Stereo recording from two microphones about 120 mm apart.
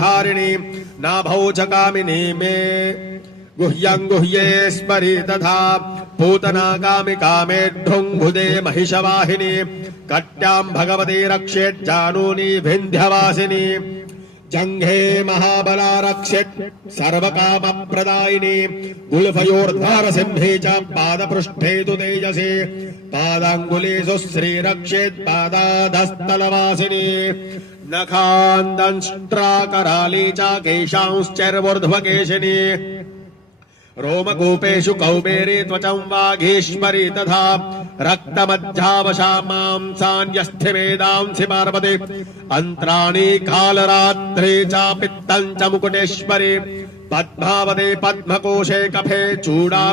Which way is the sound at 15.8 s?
35° left (ahead or behind).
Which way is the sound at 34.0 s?
35° left (ahead or behind).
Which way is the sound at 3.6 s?
30° left (ahead or behind).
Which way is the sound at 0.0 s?
30° left (ahead or behind).